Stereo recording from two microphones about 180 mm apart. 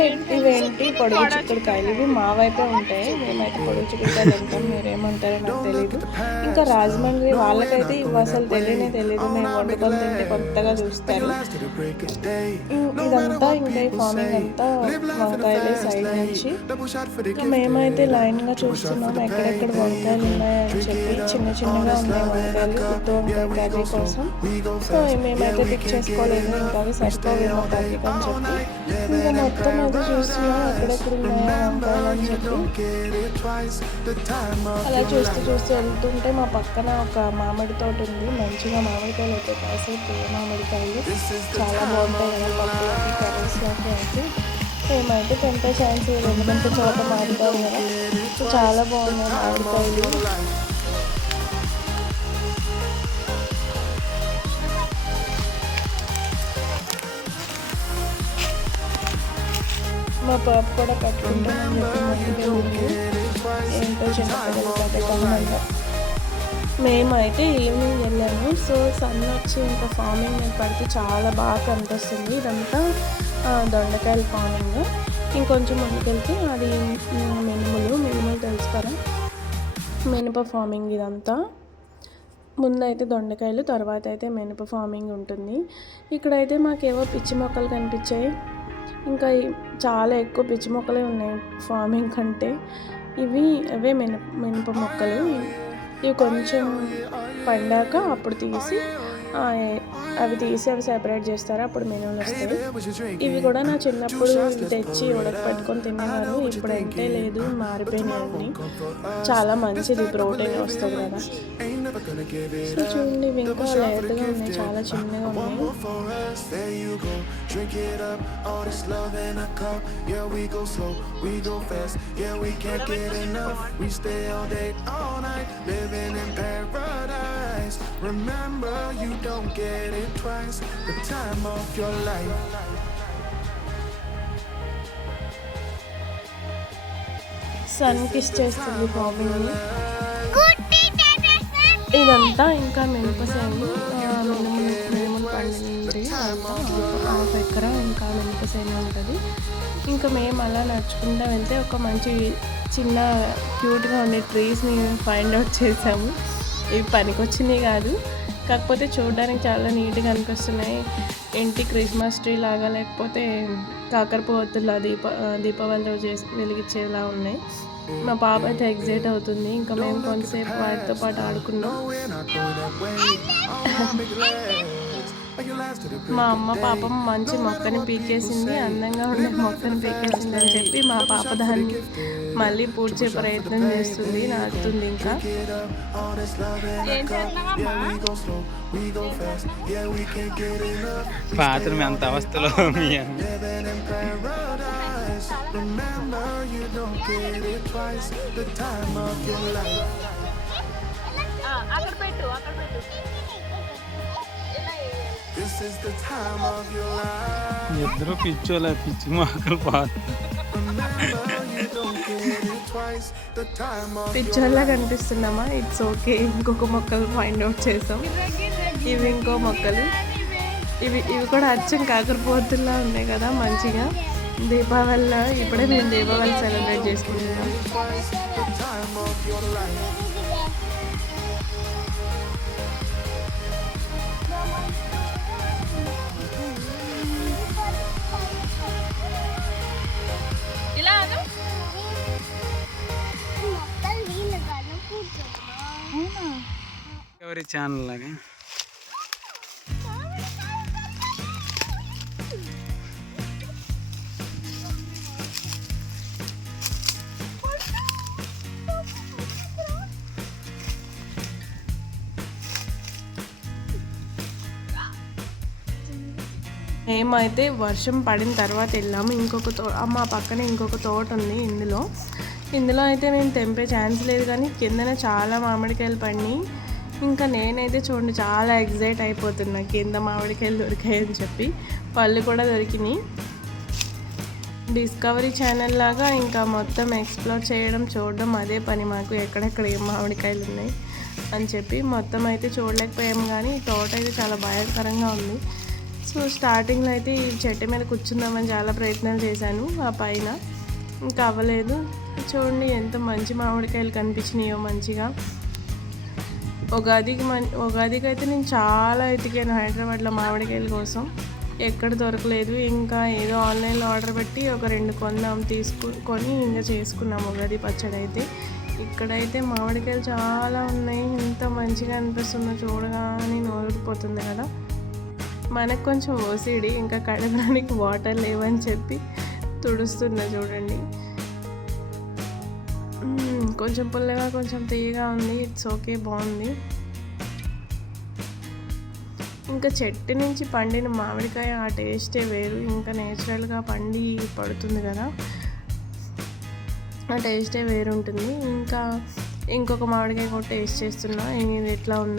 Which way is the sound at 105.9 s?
Centre (ahead or behind).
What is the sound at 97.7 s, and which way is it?
A woman's voice, 25° left (ahead or behind).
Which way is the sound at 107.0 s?
25° left (ahead or behind).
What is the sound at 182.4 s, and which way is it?
Speech, 20° left (ahead or behind).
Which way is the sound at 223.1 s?
15° left (ahead or behind).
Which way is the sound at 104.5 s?
25° left (ahead or behind).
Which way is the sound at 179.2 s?
Centre (ahead or behind).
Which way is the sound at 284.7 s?
25° left (ahead or behind).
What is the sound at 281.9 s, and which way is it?
Speech, 25° left (ahead or behind).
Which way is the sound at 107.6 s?
20° left (ahead or behind).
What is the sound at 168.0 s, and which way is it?
Speech, 30° left (ahead or behind).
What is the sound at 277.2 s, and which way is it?
A woman's voice, 20° left (ahead or behind).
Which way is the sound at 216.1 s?
15° left (ahead or behind).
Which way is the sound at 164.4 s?
30° left (ahead or behind).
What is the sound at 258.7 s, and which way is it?
Music, centre (ahead or behind).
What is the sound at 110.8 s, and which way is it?
A woman's voice, centre (ahead or behind).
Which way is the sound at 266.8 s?
30° left (ahead or behind).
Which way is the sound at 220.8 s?
15° left (ahead or behind).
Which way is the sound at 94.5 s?
Centre (ahead or behind).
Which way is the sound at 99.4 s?
20° left (ahead or behind).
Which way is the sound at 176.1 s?
25° left (ahead or behind).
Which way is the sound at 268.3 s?
15° left (ahead or behind).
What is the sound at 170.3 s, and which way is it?
Speech, 25° left (ahead or behind).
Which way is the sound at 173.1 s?
35° right (ahead or behind).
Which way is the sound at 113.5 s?
Centre (ahead or behind).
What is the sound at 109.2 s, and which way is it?
A woman's voice, 20° left (ahead or behind).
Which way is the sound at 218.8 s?
10° left (ahead or behind).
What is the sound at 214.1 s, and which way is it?
Speech, 15° left (ahead or behind).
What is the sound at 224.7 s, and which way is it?
Speech, 20° left (ahead or behind).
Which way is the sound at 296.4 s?
20° left (ahead or behind).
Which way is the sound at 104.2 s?
Centre (ahead or behind).